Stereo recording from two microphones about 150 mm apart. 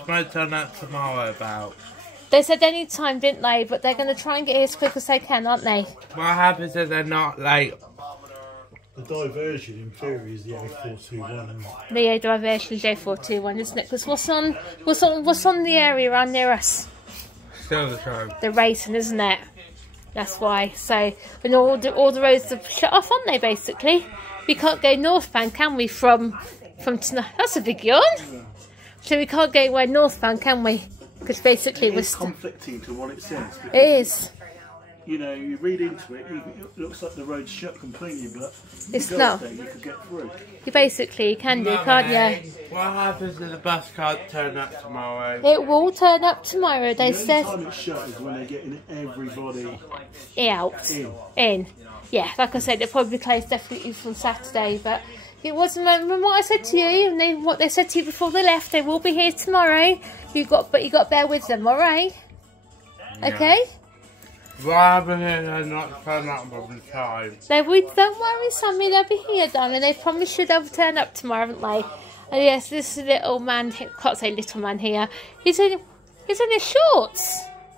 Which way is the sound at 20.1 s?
15° left (ahead or behind).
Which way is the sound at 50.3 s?
10° left (ahead or behind).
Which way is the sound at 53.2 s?
25° left (ahead or behind).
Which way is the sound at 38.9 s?
20° left (ahead or behind).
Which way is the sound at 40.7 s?
15° left (ahead or behind).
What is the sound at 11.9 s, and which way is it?
A woman's voice, 15° left (ahead or behind).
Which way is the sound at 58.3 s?
10° left (ahead or behind).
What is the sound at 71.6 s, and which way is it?
Speech, 15° right (ahead or behind).